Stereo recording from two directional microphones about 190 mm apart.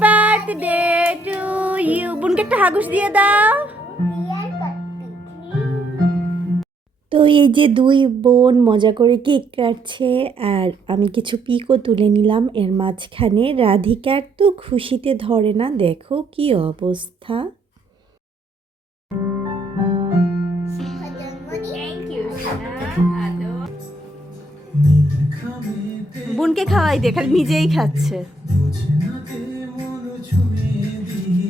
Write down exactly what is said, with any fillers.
Birthday to you. বোনকে একটা হাগুস দিয়ে দাও। তো এই যে দুই বোন মজা করে কেক কাটছে আর আমি কিছু পিকও তুলে নিলাম এর মাঝখানে। রাধিকার তো খুশিতে ধরে না, দেখো কি অবস্থা। বোনকে খাওয়াই দে, খালি নিজেই খাচ্ছে।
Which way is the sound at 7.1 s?
25° right (ahead or behind).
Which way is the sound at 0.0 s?
10° right (ahead or behind).